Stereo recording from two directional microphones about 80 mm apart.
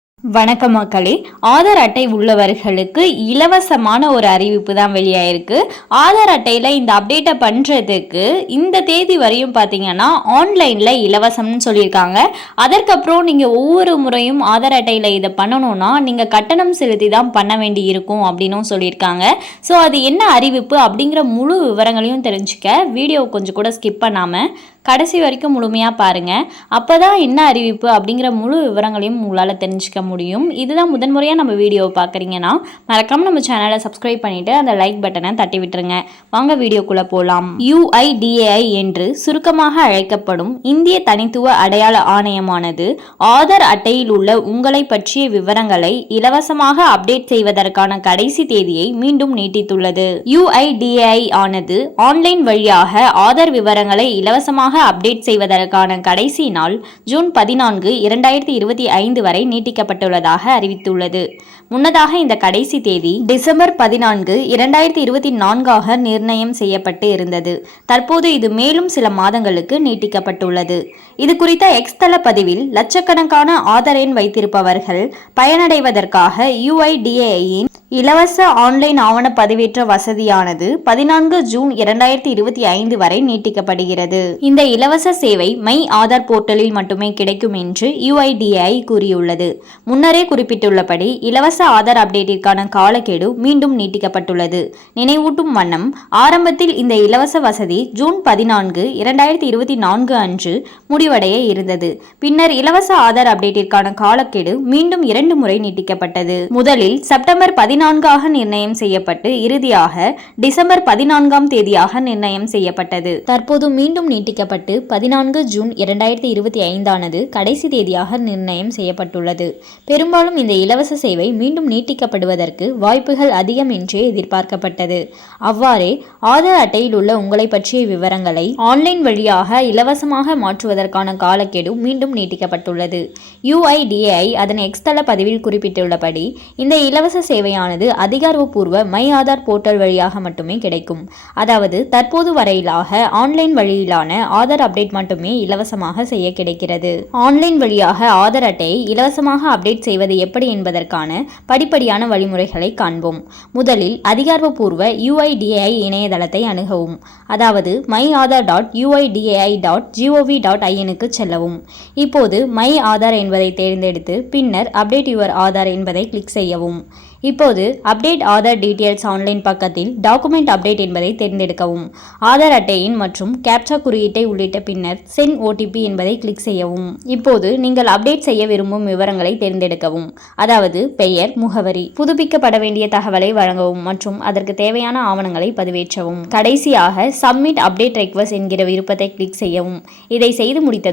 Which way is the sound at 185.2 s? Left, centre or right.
Left.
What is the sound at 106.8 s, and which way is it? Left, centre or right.
A woman's voice, centre.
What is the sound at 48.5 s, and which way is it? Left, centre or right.
A woman's voice, left.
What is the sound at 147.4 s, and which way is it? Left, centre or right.
A woman's voice, left.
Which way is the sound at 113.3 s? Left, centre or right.
Left.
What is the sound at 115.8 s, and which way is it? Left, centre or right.
A woman's voice, left.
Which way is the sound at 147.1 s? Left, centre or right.
Centre.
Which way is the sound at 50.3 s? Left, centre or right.
Centre.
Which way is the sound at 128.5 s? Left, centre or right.
Centre.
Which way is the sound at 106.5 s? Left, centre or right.
Centre.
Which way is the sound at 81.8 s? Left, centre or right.
Left.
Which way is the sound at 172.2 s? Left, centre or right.
Left.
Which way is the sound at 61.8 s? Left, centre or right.
Centre.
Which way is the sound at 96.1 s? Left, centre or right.
Centre.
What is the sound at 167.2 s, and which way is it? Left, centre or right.
A woman's voice, left.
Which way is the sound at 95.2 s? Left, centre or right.
Centre.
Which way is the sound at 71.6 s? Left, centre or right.
Left.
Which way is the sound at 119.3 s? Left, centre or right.
Left.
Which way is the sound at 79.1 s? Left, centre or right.
Centre.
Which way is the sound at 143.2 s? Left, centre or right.
Left.